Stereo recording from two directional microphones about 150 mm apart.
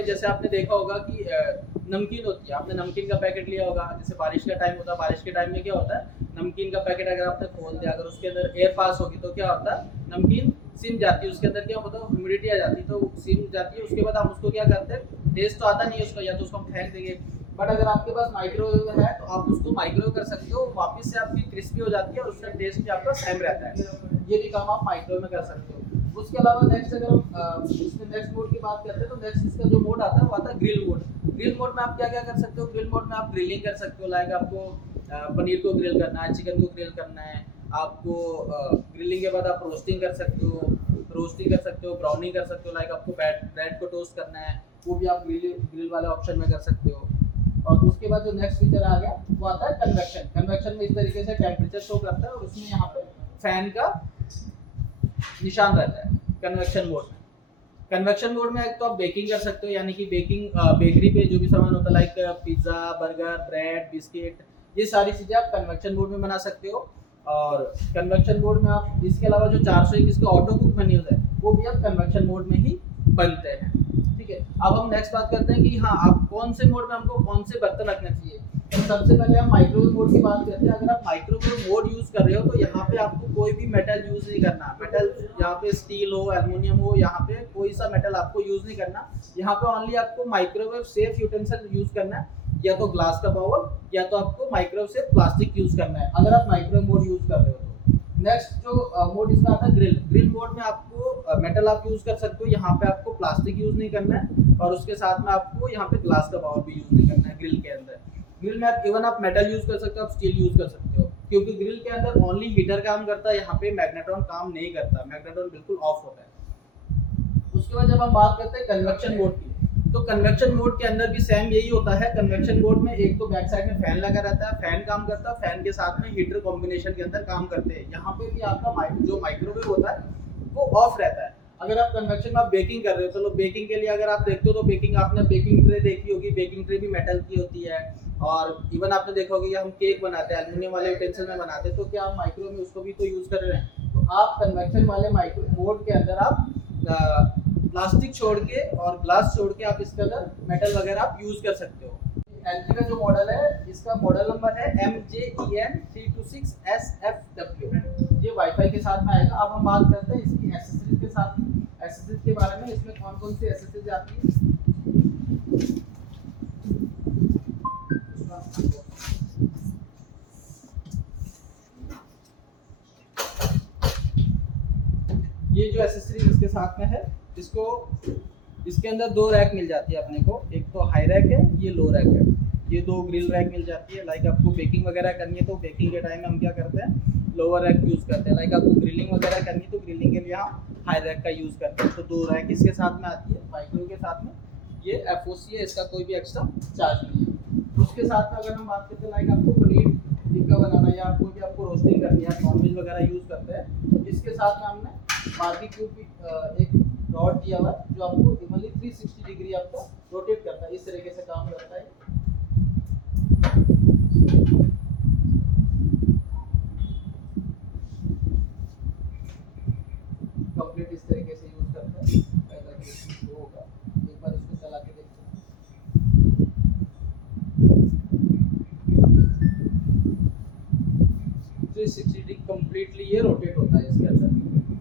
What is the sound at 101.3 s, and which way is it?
Speech, 10° left (ahead or behind).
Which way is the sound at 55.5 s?
15° left (ahead or behind).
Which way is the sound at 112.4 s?
15° left (ahead or behind).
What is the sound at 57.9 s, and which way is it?
A man's voice, 20° left (ahead or behind).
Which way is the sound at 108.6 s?
20° left (ahead or behind).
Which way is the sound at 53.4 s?
15° left (ahead or behind).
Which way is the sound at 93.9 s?
10° left (ahead or behind).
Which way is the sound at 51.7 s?
15° left (ahead or behind).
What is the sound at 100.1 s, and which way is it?
Speech, 15° left (ahead or behind).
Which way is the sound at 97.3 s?
5° left (ahead or behind).